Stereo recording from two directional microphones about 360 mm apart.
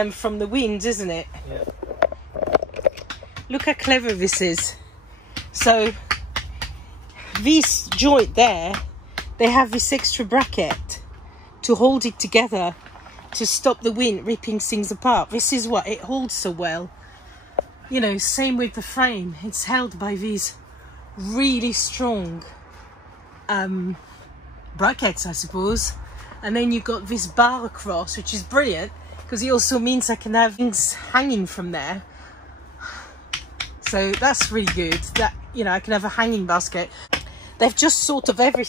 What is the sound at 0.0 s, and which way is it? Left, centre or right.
Speech, centre.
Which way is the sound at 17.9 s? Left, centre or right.
Centre.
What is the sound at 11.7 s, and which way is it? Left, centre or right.
Speech, centre.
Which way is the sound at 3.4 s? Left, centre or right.
Centre.